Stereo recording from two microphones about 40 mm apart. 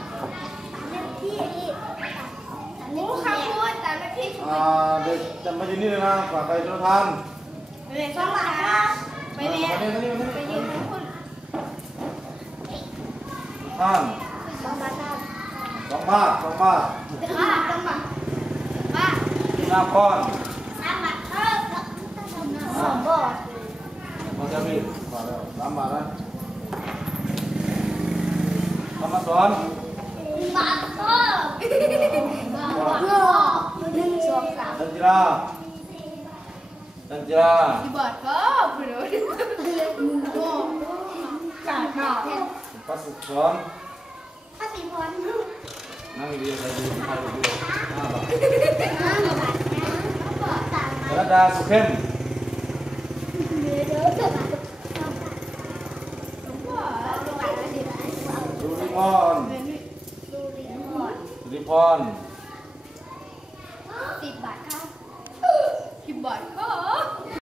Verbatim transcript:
À, để mấy cái này là quả cây cho than. Để xong lại ha. Bây giờ. Bây giờ bây giờ than. Xong ba than. Xong ba, xong ba. Ba, xong ba. Ba. Năm con. Năm mặt hơn. Xong bò. Con cho mình. Vào đây, năm mặt đấy. Năm mặt đón. Mặt không. Dan tira, dan tira. Dibuat kau, bro. Kakak. Pas ukron. Kasih pon. Nang dia tadi hari itu. Apa? Ada suken. Limon. Limon. Tiba kau. Tiba kau.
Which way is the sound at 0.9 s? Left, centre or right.
Centre.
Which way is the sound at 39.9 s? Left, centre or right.
Right.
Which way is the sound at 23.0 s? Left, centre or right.
Centre.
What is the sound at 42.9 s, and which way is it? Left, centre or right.
A child's voice, centre.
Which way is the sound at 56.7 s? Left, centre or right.
Centre.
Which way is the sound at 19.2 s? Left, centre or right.
Right.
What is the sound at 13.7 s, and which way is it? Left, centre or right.
Speech, centre.